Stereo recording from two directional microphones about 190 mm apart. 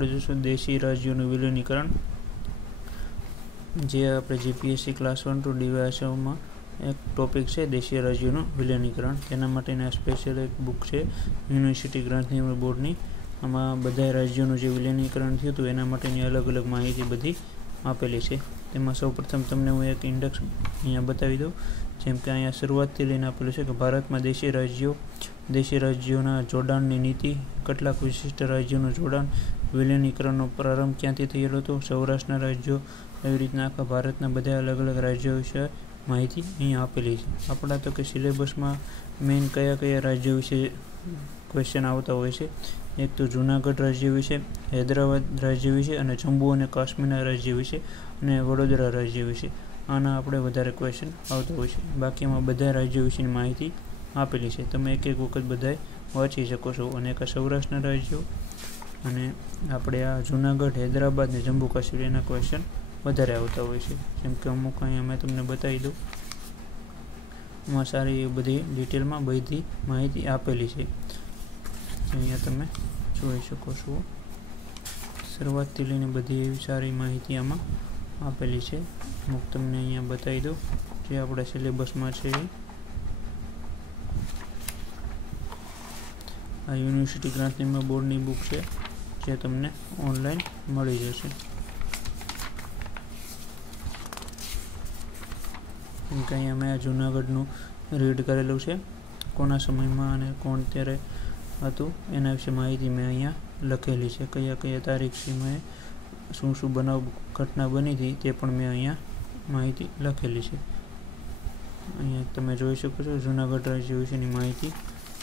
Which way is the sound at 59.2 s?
20° left (ahead or behind).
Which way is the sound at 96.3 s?
20° left (ahead or behind).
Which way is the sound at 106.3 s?
20° left (ahead or behind).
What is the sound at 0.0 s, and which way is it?
Speech, 20° left (ahead or behind).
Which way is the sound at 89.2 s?
20° left (ahead or behind).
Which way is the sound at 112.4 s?
20° left (ahead or behind).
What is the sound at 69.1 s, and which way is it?
Speech, 20° left (ahead or behind).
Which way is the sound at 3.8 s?
20° left (ahead or behind).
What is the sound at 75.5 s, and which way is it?
Speech, 20° left (ahead or behind).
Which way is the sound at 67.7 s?
20° left (ahead or behind).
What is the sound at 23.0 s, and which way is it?
Speech, 20° left (ahead or behind).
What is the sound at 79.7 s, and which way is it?
Speech, 25° left (ahead or behind).